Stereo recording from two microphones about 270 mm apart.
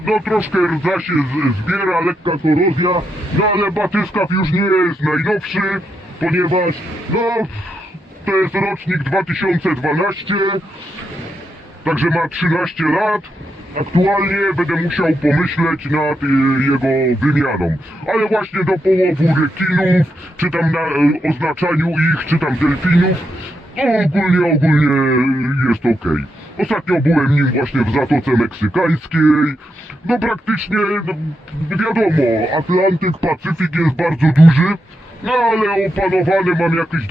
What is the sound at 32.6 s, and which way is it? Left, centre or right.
Speech, right.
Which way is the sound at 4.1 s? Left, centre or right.
Centre.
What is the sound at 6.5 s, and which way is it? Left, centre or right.
Speech, right.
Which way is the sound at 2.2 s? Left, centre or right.
Right.